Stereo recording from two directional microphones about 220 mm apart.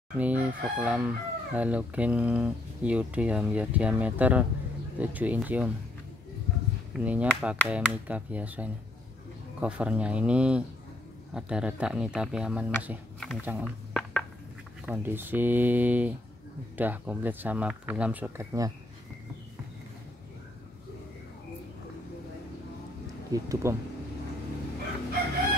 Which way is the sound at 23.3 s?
15° right (ahead or behind).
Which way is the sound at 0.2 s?
5° right (ahead or behind).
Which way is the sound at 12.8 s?
5° right (ahead or behind).